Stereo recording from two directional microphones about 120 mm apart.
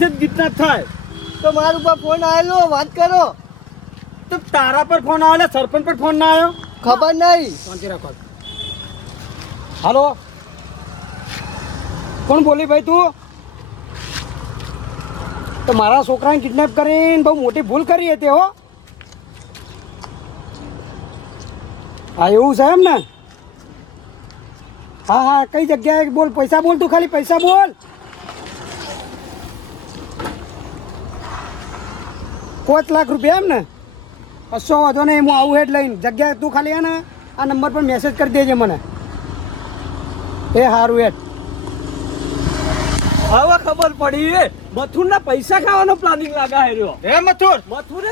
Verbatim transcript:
ગીતના થાય તો મારા ઉપર ફોન આવેલો વાત કરો તો તારા પર ફોન આવેલો સરપંચ પર ફોન ના આવ્યો ખબર નહીં શાંતિ રાખો હાલો કોણ બોલી ભાઈ તું તો મારા છોકરાને કિડનેપ કરીને બહુ મોટી ભૂલ કરી હતી હો હા એવું છે એમ ને હા હા કઈ જગ્યાએ બોલ પૈસા બોલ તું ખાલી પૈસા બોલ પાંચ લાખ રૂપિયા એમ ને કશો વાંધો નહીં હું આવું હેડ લઈને જગ્યાએ તું ખાલી હે ને આ નંબર પર મેસેજ કરી દેજે મને એ સારું હેડ હવે ખબર પડી એ મથુર ના પૈસા ખાવાનો પ્લાનિંગ લાગા હેર્યો હે મથુર મથુરે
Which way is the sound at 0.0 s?
15° left (ahead or behind).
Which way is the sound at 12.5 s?
70° left (ahead or behind).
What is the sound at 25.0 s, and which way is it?
Speech, 25° left (ahead or behind).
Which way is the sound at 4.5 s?
25° left (ahead or behind).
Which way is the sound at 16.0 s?
50° left (ahead or behind).